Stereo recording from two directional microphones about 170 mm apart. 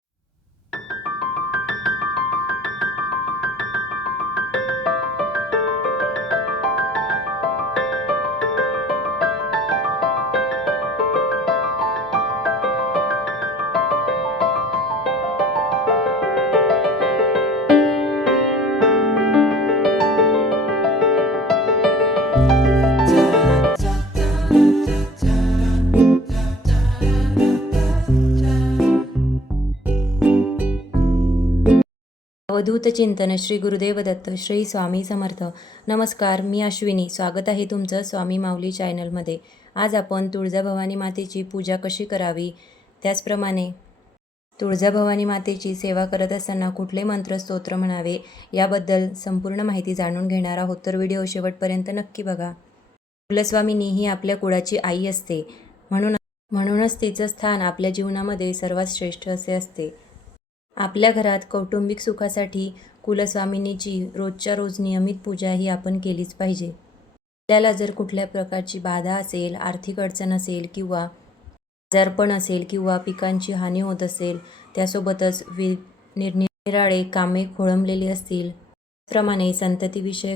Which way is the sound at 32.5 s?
25° left (ahead or behind).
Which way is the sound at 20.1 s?
Centre (ahead or behind).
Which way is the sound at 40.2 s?
25° left (ahead or behind).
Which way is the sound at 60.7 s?
30° left (ahead or behind).